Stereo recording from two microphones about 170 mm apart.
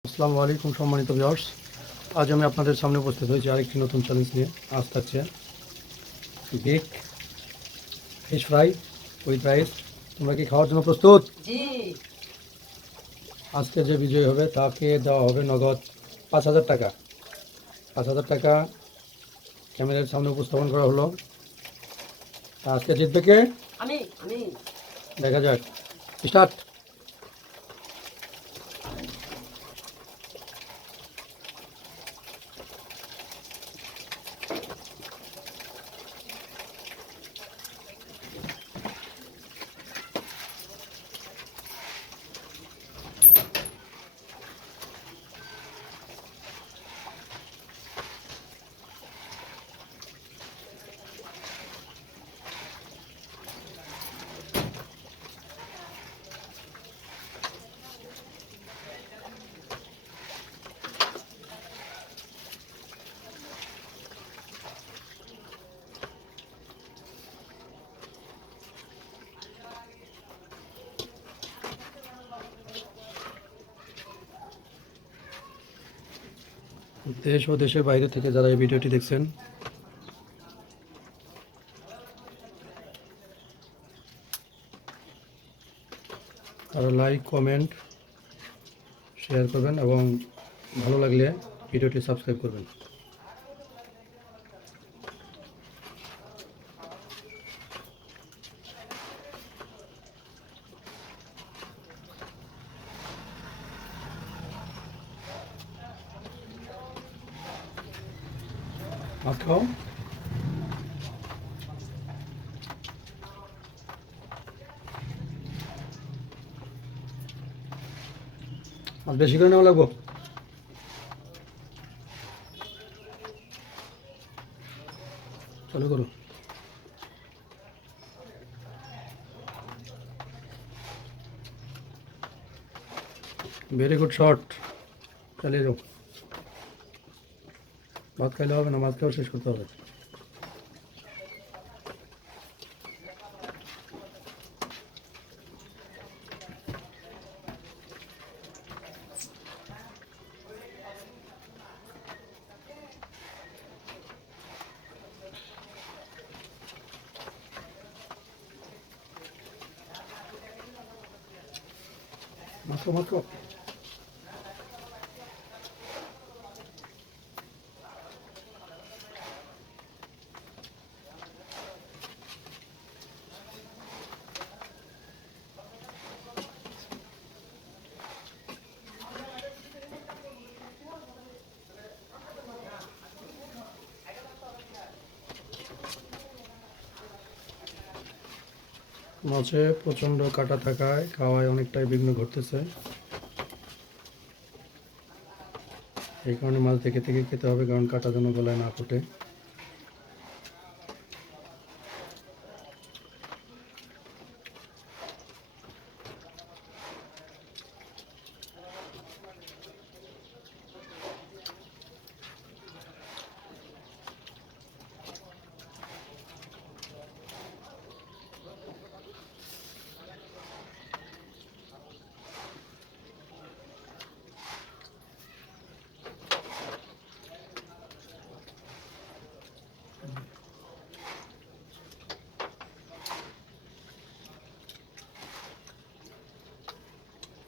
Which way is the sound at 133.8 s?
55° left (ahead or behind).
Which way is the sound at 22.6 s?
35° left (ahead or behind).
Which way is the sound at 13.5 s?
30° left (ahead or behind).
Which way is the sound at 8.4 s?
40° left (ahead or behind).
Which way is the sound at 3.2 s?
35° left (ahead or behind).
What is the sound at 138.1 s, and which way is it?
Speech, 60° left (ahead or behind).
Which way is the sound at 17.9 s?
35° left (ahead or behind).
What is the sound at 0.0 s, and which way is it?
Speech, 25° left (ahead or behind).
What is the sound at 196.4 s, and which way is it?
Speech, 70° left (ahead or behind).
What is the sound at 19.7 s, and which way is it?
Speech, 35° left (ahead or behind).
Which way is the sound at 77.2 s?
55° left (ahead or behind).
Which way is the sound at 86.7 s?
55° left (ahead or behind).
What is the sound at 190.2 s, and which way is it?
Speech, 65° left (ahead or behind).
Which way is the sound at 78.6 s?
50° left (ahead or behind).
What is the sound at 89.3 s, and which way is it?
Speech, 60° left (ahead or behind).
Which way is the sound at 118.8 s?
90° left.